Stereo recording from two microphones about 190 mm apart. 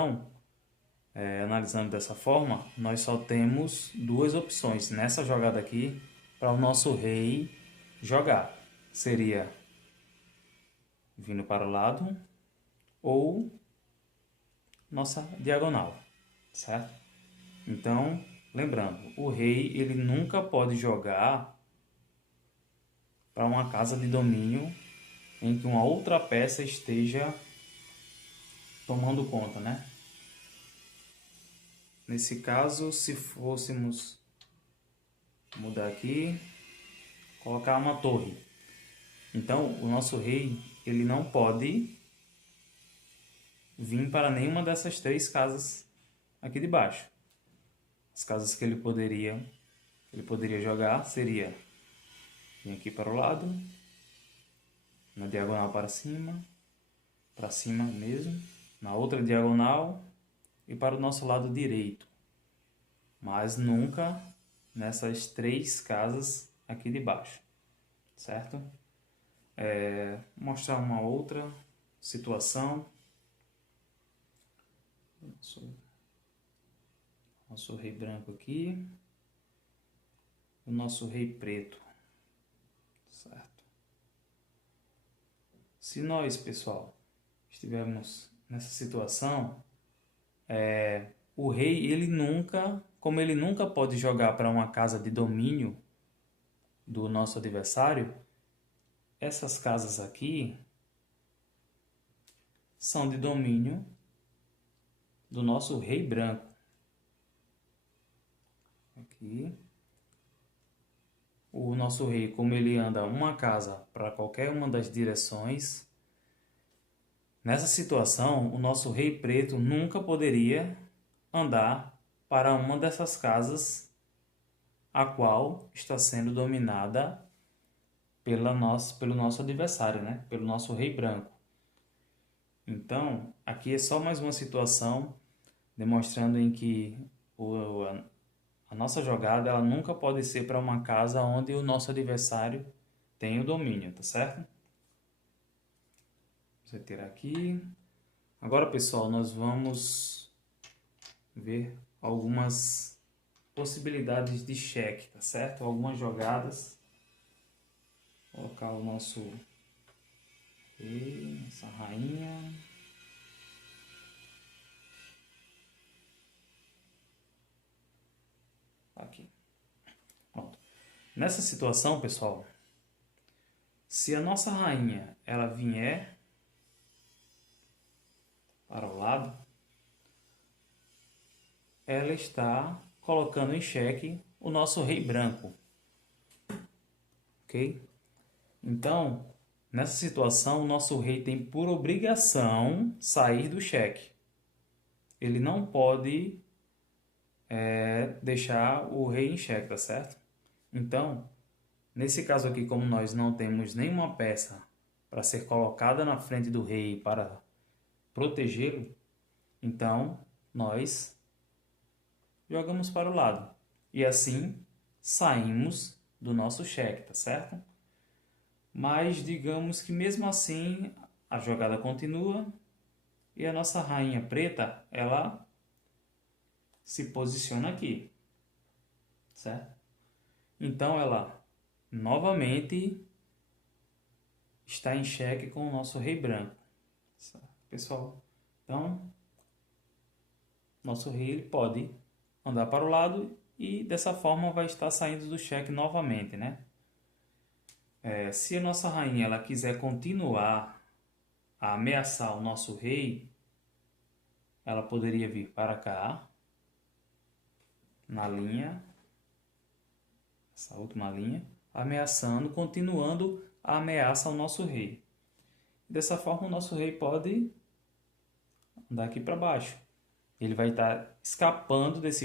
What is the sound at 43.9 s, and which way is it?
Speech, 45° left (ahead or behind).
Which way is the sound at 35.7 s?
50° left (ahead or behind).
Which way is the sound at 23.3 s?
45° left (ahead or behind).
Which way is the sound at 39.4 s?
45° left (ahead or behind).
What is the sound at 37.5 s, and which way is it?
Speech, 45° left (ahead or behind).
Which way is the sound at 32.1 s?
45° left (ahead or behind).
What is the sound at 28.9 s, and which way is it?
Speech, 40° left (ahead or behind).